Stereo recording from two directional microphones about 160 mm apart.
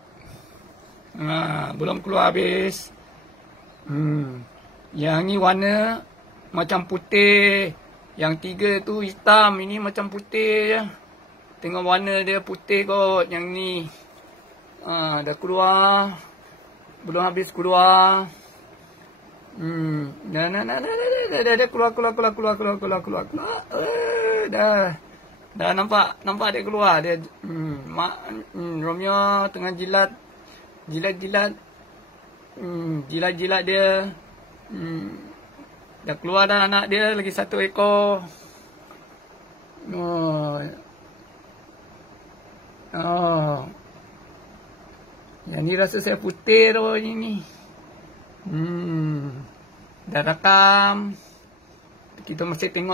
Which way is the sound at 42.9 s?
20° left (ahead or behind).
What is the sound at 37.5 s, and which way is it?
Speech, 5° left (ahead or behind).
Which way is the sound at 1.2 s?
Centre (ahead or behind).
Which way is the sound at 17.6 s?
15° left (ahead or behind).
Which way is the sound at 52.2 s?
20° left (ahead or behind).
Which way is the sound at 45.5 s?
20° left (ahead or behind).